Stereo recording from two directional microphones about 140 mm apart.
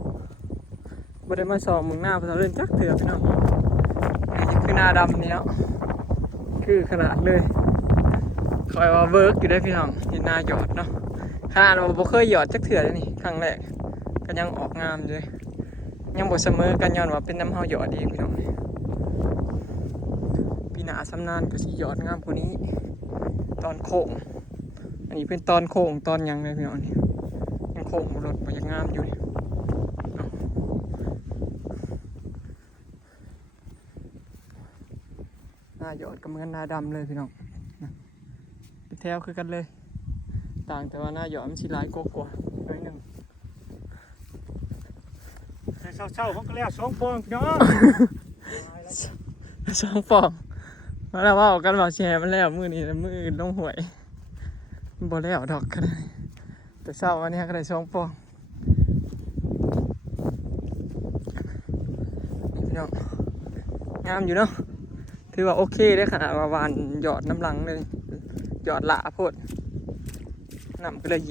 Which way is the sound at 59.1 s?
10° left (ahead or behind).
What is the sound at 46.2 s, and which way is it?
Speech, 25° left (ahead or behind).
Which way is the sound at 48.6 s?
60° left (ahead or behind).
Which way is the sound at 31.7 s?
15° left (ahead or behind).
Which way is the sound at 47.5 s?
30° left (ahead or behind).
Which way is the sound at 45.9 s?
Centre (ahead or behind).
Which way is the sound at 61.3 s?
30° left (ahead or behind).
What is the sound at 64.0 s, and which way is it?
Speech, 20° left (ahead or behind).